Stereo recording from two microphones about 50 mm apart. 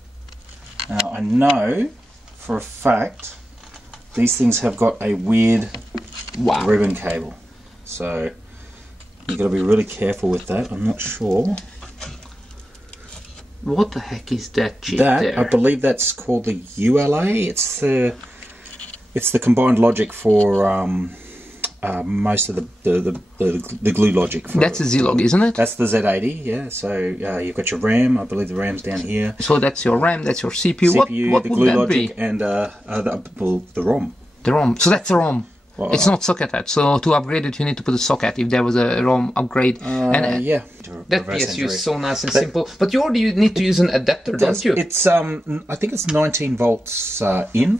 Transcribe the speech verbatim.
Now I know for a fact these things have got a weird wow. ribbon cable, so you've got to be really careful with that. I'm not sure. What the heck is that chip that, there? I believe that's called the U L A. It's the it's the combined logic for um, uh, most of the the, the the the glue logic. For that's a Zilog, isn't it? That's the Z eighty. Yeah. So uh, you've got your RAM. I believe the RAM's down here. So that's your RAM. That's your C P U. C P U, what, what the would glue that logic, be? And uh, uh, the, well, the ROM. The ROM. So that's the ROM. Well, it's not socket. So to upgrade it, you need to put a socket if there was a ROM upgrade. Uh, and uh, yeah, that P S U is so nice and but simple. But you already need to use an adapter, don't you? It's um, I think it's nineteen volts uh, in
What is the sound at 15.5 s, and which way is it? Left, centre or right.
Speech, right.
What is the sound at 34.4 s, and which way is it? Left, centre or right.
Speech, centre.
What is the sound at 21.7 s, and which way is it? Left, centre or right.
Speech, right.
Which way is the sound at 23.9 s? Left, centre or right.
Right.